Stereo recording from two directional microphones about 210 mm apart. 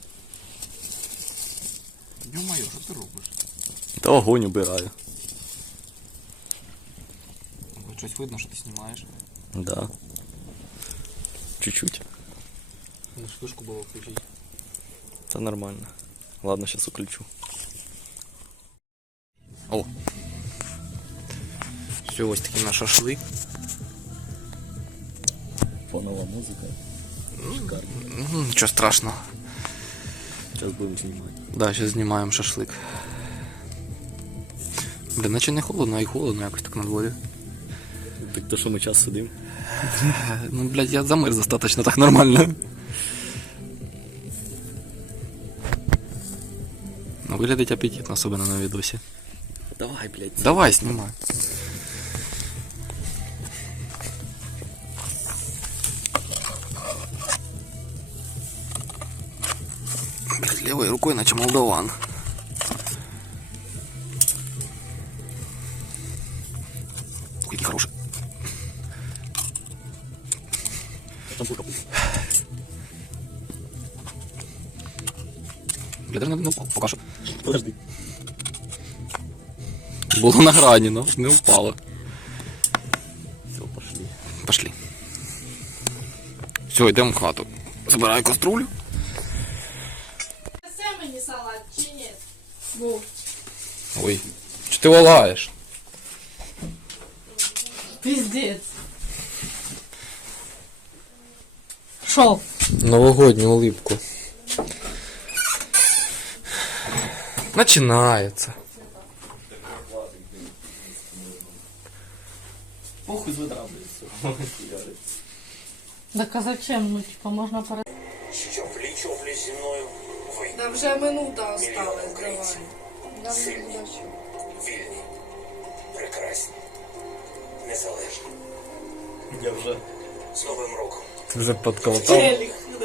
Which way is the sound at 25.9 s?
45° right (ahead or behind).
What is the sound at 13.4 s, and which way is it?
Speech, 5° left (ahead or behind).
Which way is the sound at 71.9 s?
Centre (ahead or behind).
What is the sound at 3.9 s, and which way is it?
Speech, 10° left (ahead or behind).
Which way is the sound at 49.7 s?
50° right (ahead or behind).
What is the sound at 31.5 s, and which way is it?
Speech, centre (ahead or behind).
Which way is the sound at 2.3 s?
20° left (ahead or behind).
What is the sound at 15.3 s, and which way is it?
Speech, 5° left (ahead or behind).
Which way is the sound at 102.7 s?
25° left (ahead or behind).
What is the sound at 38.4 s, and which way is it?
Speech, 45° right (ahead or behind).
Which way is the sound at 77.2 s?
20° left (ahead or behind).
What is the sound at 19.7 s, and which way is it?
Speech, centre (ahead or behind).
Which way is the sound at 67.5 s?
5° left (ahead or behind).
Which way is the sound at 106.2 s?
Centre (ahead or behind).